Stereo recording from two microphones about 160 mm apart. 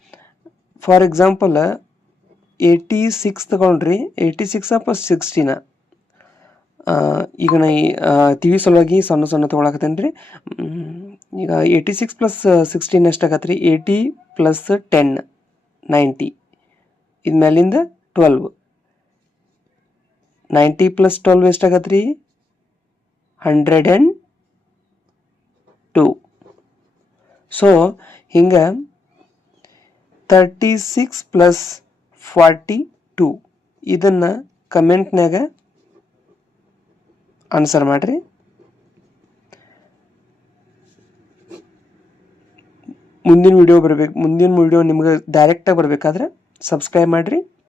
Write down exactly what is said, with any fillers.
For example eighty six ತಗೊಂಡ್ರಿ, eighty six plus sixteen ಈಗ ನಾ ತಿಳಿ ಸಲುವಾಗಿ ಸಣ್ಣ ಸಣ್ಣ ತೊಗೊಳಕತ್ತೇನೆ ರೀ. ಈಗ ಏಯ್ಟಿ ಸಿಕ್ಸ್ ಪ್ಲಸ್ ಸಿಕ್ಸ್ಟೀನ್ ಎಷ್ಟಾಗತ್ತೆ ರೀ, ಏಯ್ಟಿ ಪ್ಲಸ್ ಟೆನ್ ನೈಂಟಿ, ಇದು ಮೇಲಿಂದ ಟ್ವೆಲ್ವ್, ನೈಂಟಿ ಪ್ಲಸ್ ಟ್ವೆಲ್ವ್ ಎಷ್ಟಾಗತ್ತೆ ರೀ, ಹಂಡ್ರೆಡ್ ಆ್ಯಂಡ್ ಟೂ. ಸೊ ಹಿಂಗೆ thirty six plus forty two ಇದನ್ನು ಕಮೆಂಟ್ನಾಗ ಆನ್ಸರ್ ಮಾಡಿರಿ. ಮುಂದಿನ ವಿಡಿಯೋ ಬರಬೇಕು, ಮುಂದಿನ ವಿಡಿಯೋ ನಿಮ್ಗೆ ಡೈರೆಕ್ಟಾಗಿ ಬರಬೇಕಾದ್ರೆ ಸಬ್ಸ್ಕ್ರೈಬ್ ಮಾಡಿರಿ.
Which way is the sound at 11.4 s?
15° left (ahead or behind).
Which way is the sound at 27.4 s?
10° left (ahead or behind).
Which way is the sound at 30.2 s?
20° left (ahead or behind).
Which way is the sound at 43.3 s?
15° left (ahead or behind).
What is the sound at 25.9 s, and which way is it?
Speech, 10° left (ahead or behind).